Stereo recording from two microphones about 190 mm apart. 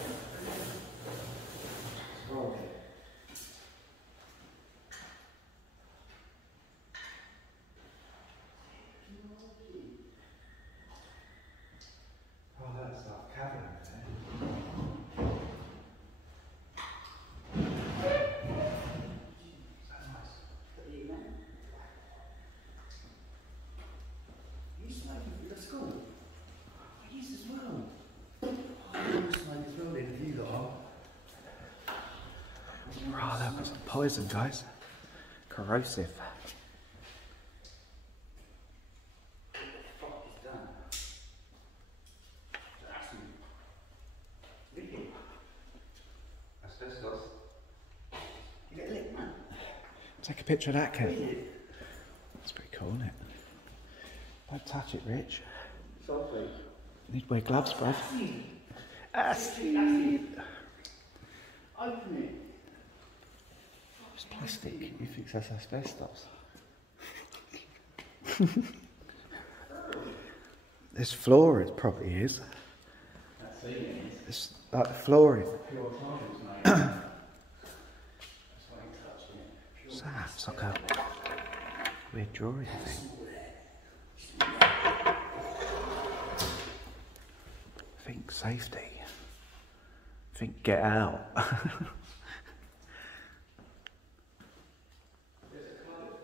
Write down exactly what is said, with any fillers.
Oh, that was poison, guys. Corrosive. What the fuck is that? That's liquid. Asbestos. You get licked, man. Take a picture of that, Kev. That's pretty cool, isn't it? Don't touch it, Rich. Sulphate. You need to wear gloves, bruv. Acid. Acid. Open it. It's plastic. You think that's asbestos? This floor, it probably is. That's it. It's like the flooring. Pure tiles, mate. That's why you're touching it. What's that? It's like a weird drawing thing. Think safety. Think get out.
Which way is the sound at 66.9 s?
70° left (ahead or behind).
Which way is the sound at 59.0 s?
5° left (ahead or behind).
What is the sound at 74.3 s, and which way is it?
Speech, 5° right (ahead or behind).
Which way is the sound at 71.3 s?
15° right (ahead or behind).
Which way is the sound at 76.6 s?
5° right (ahead or behind).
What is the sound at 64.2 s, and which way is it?
Speech, 35° left (ahead or behind).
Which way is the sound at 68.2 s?
50° left (ahead or behind).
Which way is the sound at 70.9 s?
Centre (ahead or behind).